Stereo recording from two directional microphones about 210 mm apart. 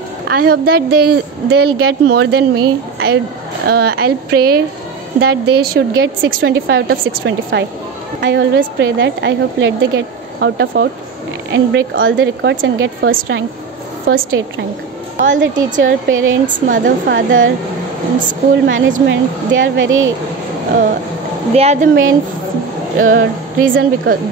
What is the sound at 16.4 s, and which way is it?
Speech, 40° right (ahead or behind).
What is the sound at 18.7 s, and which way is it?
Speech, 65° right (ahead or behind).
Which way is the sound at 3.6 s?
50° right (ahead or behind).